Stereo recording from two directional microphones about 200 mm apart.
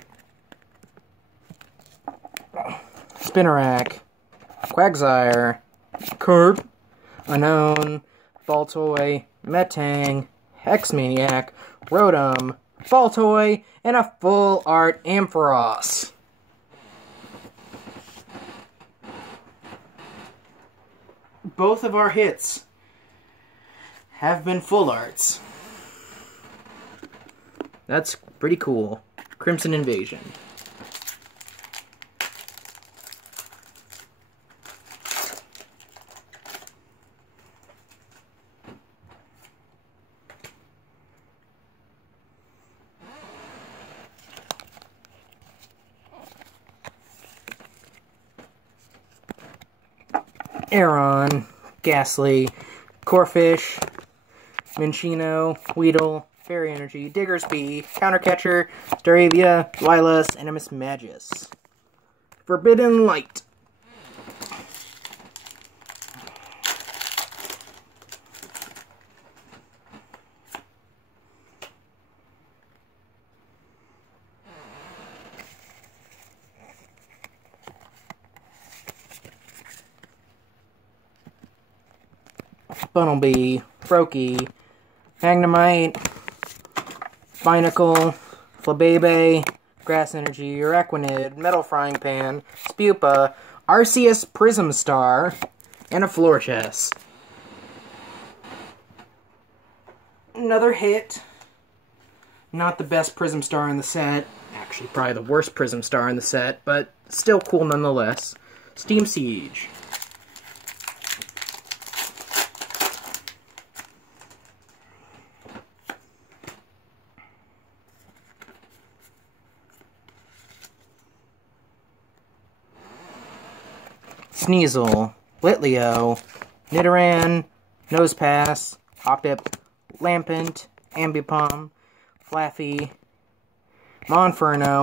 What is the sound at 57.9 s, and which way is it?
Speech, centre (ahead or behind).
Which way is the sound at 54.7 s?
15° right (ahead or behind).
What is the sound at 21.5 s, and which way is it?
Speech, 20° left (ahead or behind).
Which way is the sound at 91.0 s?
15° right (ahead or behind).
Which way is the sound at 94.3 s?
Centre (ahead or behind).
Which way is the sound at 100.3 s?
25° left (ahead or behind).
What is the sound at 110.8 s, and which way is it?
Crumpling, 25° left (ahead or behind).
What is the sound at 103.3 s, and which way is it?
Speech, 25° left (ahead or behind).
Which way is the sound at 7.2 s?
10° right (ahead or behind).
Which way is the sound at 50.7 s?
10° right (ahead or behind).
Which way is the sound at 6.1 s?
10° right (ahead or behind).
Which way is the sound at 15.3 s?
Centre (ahead or behind).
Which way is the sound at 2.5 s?
15° right (ahead or behind).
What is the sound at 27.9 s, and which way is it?
Speech, 25° left (ahead or behind).